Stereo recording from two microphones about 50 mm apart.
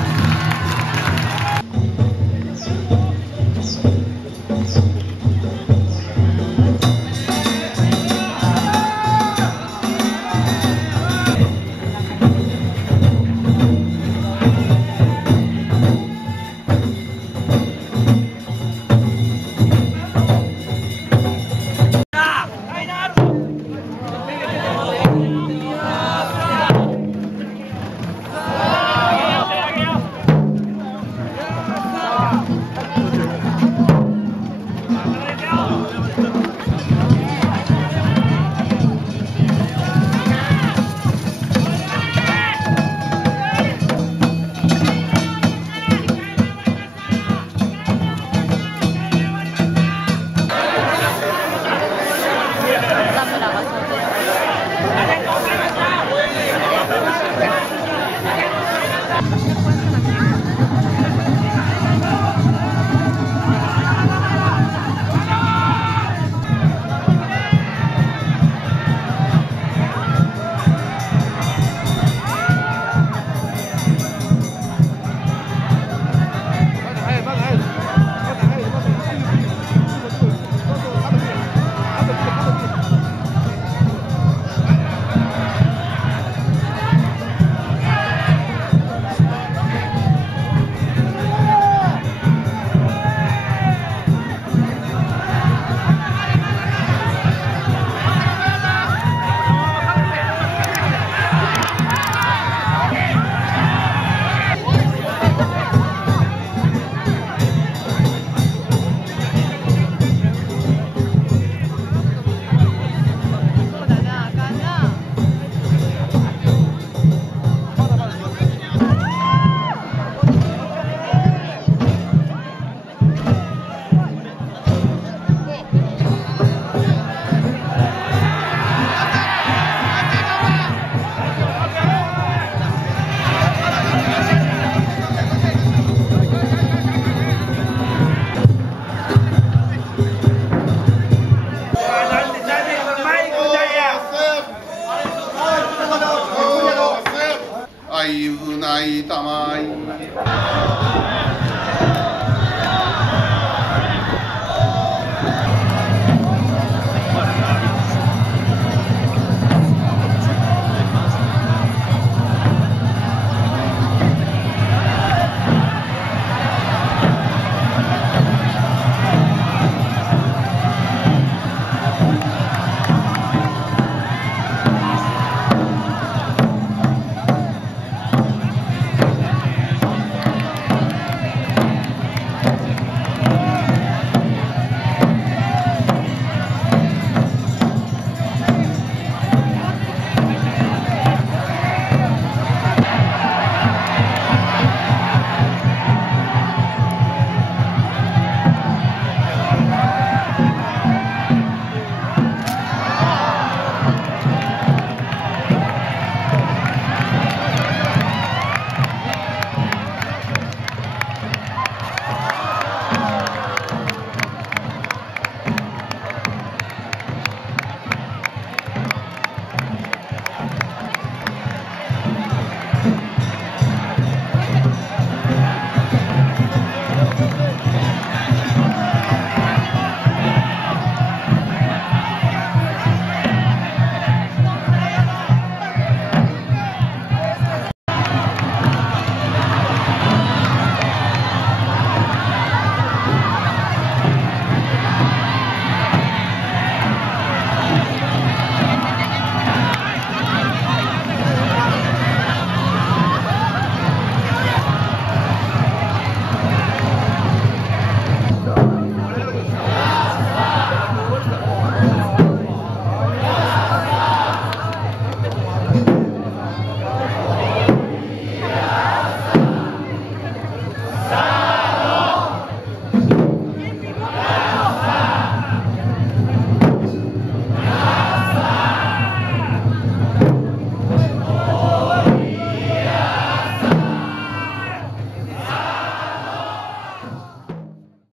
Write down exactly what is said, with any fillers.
ないたまい。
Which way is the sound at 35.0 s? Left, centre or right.
Centre.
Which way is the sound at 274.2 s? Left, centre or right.
Left.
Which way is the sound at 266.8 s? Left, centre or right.
Centre.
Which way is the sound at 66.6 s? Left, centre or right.
Centre.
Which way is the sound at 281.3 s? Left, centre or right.
Centre.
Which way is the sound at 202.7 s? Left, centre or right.
Centre.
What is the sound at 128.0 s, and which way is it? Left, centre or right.
Music, centre.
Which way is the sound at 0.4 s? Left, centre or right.
Centre.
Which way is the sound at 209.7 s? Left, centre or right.
Left.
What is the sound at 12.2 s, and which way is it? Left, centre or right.
Music, left.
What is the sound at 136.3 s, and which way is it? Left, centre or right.
Music, left.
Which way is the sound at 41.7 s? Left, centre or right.
Centre.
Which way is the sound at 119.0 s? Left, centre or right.
Left.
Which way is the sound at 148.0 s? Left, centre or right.
Centre.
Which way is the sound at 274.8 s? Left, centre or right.
Centre.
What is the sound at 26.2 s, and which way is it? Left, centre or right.
Music, centre.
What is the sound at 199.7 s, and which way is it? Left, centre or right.
Music, centre.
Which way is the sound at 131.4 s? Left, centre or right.
Right.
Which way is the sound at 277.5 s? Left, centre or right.
Centre.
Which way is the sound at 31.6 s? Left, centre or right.
Centre.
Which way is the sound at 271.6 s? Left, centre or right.
Centre.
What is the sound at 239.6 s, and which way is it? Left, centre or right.
Run, centre.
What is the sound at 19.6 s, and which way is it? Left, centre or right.
Music, left.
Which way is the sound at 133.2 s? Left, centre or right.
Centre.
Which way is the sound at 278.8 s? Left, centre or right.
Left.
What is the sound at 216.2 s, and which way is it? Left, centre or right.
Music, left.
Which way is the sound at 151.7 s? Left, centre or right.
Centre.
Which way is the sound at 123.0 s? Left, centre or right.
Left.